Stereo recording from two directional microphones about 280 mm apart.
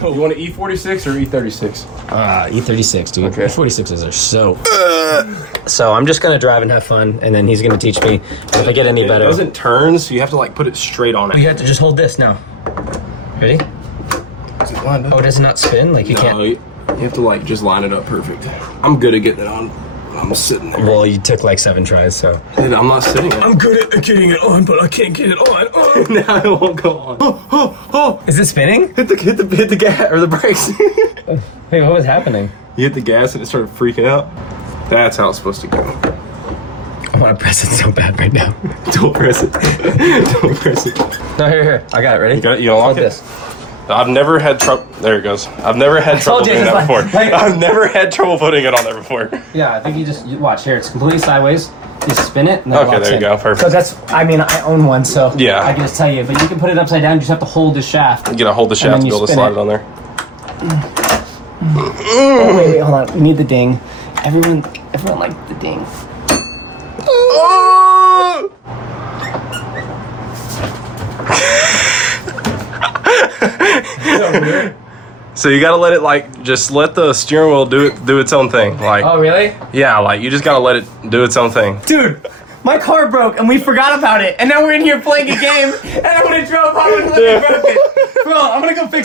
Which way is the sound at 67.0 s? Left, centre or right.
Centre.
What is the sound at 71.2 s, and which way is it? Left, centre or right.
Wheeze, centre.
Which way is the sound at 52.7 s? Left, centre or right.
Centre.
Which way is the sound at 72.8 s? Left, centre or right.
Centre.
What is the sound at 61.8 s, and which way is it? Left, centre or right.
Speech, centre.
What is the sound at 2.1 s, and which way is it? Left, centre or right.
Speech, centre.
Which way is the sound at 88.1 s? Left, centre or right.
Centre.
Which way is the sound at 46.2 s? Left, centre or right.
Centre.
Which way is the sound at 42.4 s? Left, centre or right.
Centre.